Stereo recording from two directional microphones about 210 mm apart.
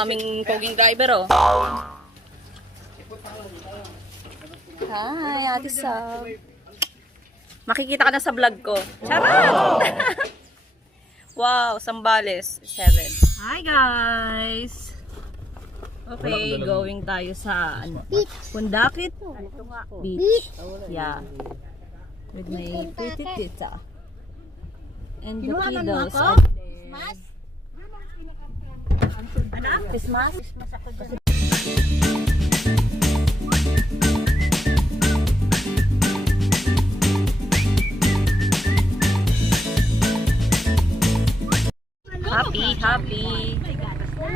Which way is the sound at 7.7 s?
10° right (ahead or behind).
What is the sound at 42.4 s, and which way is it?
Speech, centre (ahead or behind).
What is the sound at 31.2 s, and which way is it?
Music, centre (ahead or behind).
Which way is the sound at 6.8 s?
15° right (ahead or behind).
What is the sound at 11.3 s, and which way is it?
Speech, 5° left (ahead or behind).